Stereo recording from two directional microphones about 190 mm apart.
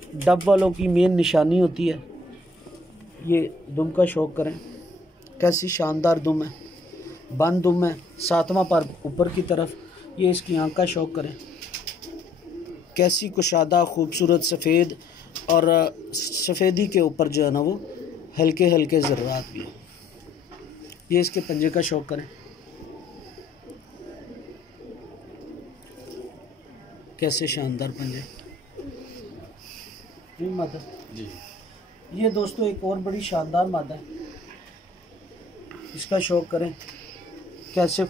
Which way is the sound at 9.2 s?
25° left (ahead or behind).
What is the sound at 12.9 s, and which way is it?
Speech, 60° left (ahead or behind).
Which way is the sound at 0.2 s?
5° right (ahead or behind).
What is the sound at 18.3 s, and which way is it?
Speech, 55° left (ahead or behind).